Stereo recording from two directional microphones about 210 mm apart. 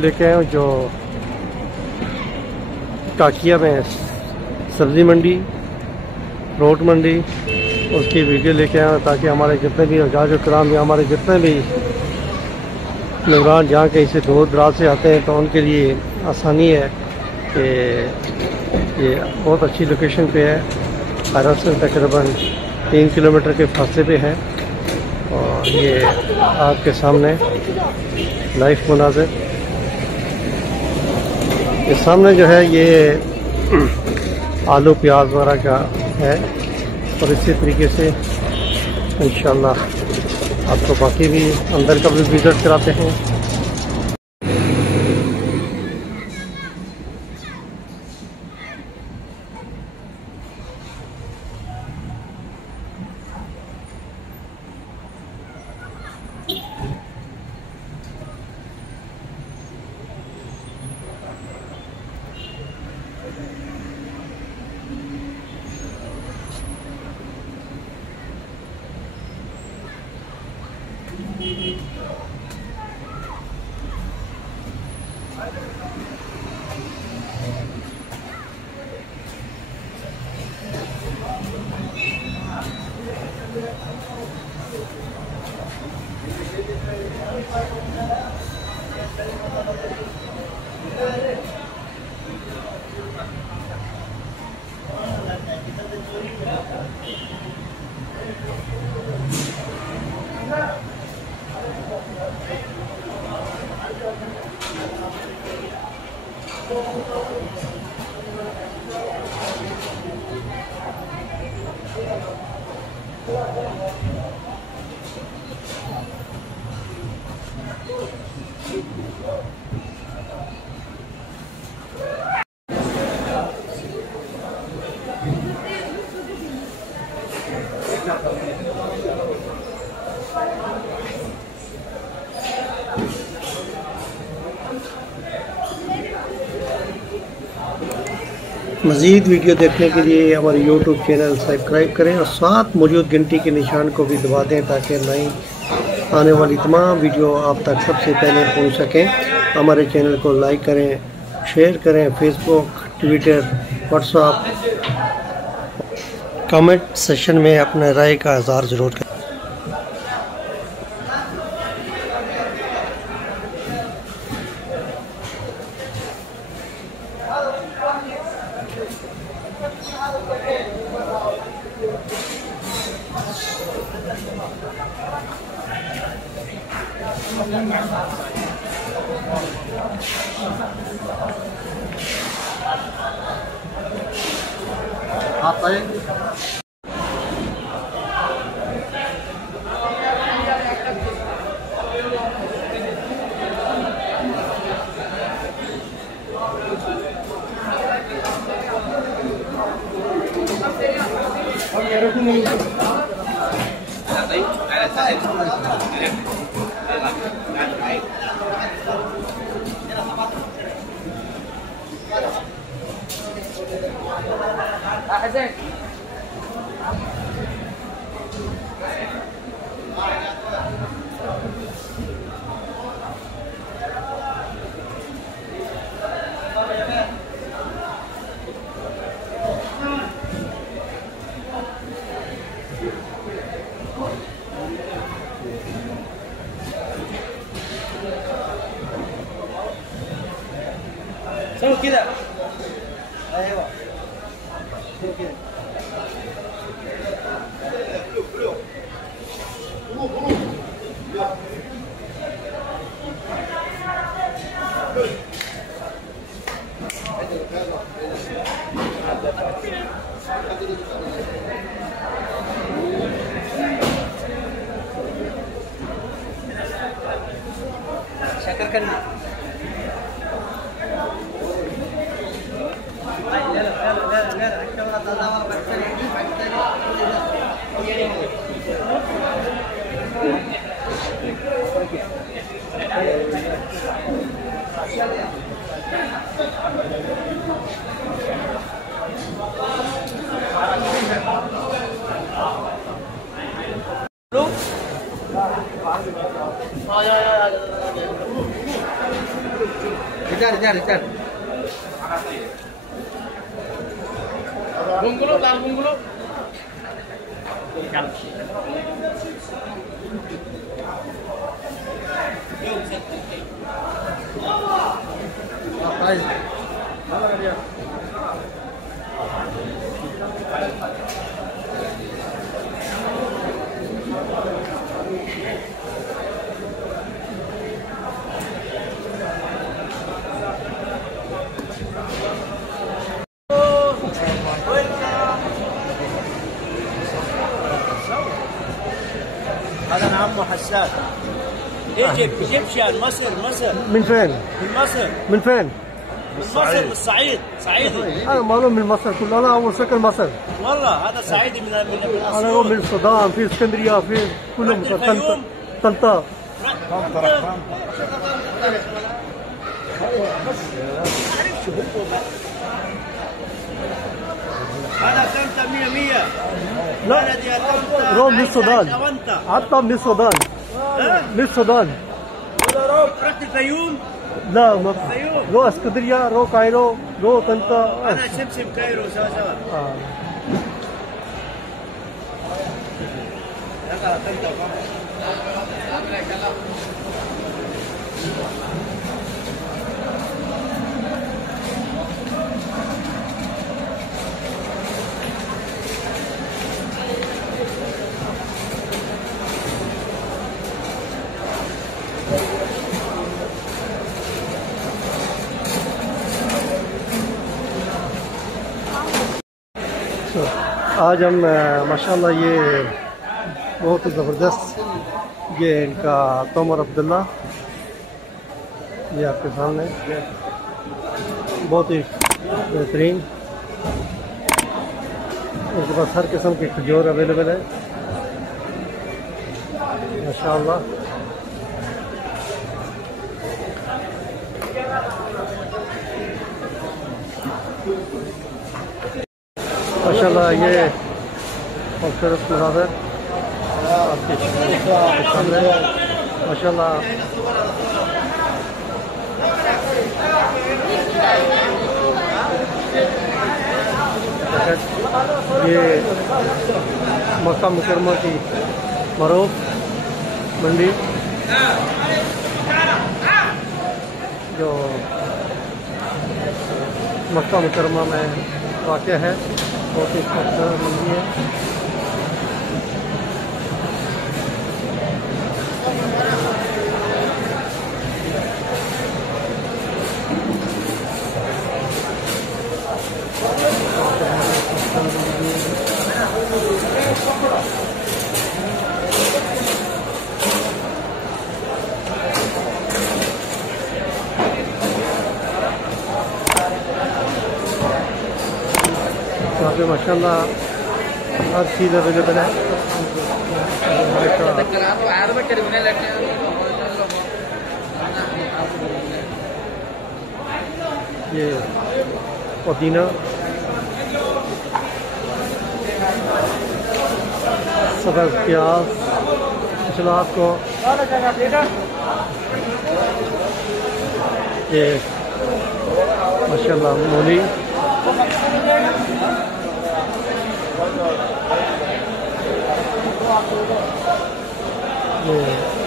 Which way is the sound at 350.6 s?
25° right (ahead or behind).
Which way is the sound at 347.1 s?
30° right (ahead or behind).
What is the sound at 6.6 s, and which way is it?
Speech, 5° right (ahead or behind).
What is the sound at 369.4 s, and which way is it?
Speech, 10° left (ahead or behind).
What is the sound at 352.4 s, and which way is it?
Speech, 10° left (ahead or behind).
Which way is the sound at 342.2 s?
25° right (ahead or behind).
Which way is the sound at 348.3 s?
10° left (ahead or behind).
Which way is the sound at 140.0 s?
Centre (ahead or behind).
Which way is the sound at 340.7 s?
20° right (ahead or behind).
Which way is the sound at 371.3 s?
10° left (ahead or behind).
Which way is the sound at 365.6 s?
40° right (ahead or behind).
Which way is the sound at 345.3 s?
10° left (ahead or behind).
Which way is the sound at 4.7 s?
5° right (ahead or behind).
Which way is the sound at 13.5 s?
5° right (ahead or behind).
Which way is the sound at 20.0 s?
5° right (ahead or behind).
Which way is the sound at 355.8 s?
10° left (ahead or behind).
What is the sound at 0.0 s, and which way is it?
Speech, 10° right (ahead or behind).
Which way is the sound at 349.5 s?
10° left (ahead or behind).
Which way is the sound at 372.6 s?
Centre (ahead or behind).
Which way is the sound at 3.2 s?
5° right (ahead or behind).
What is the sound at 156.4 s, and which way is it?
A man's voice, centre (ahead or behind).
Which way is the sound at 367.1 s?
40° right (ahead or behind).